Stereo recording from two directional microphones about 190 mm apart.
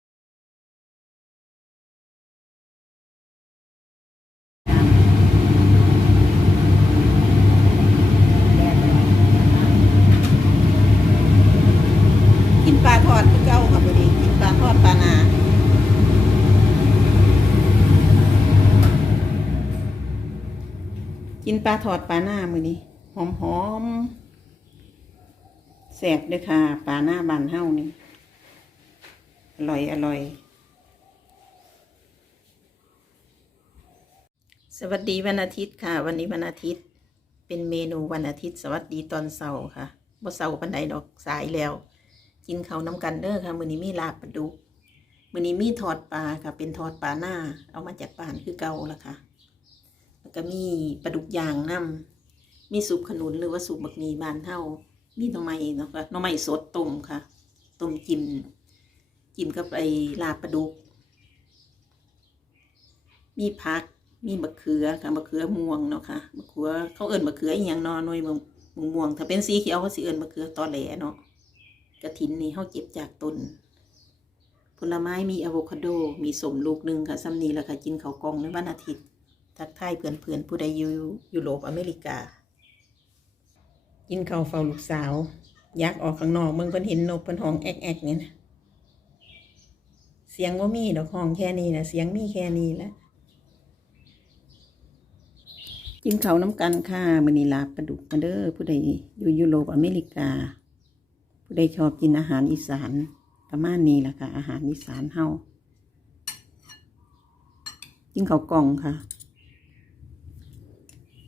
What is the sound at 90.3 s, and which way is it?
Speech, 5° left (ahead or behind).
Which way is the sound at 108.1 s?
15° right (ahead or behind).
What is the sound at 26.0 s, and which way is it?
Speech, centre (ahead or behind).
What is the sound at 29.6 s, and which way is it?
Speech, centre (ahead or behind).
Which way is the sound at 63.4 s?
5° left (ahead or behind).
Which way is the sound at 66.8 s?
Centre (ahead or behind).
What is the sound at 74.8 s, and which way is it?
Speech, centre (ahead or behind).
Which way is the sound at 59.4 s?
Centre (ahead or behind).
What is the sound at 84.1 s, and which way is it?
Speech, 5° left (ahead or behind).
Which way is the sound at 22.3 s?
Centre (ahead or behind).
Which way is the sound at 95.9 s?
10° right (ahead or behind).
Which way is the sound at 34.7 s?
Centre (ahead or behind).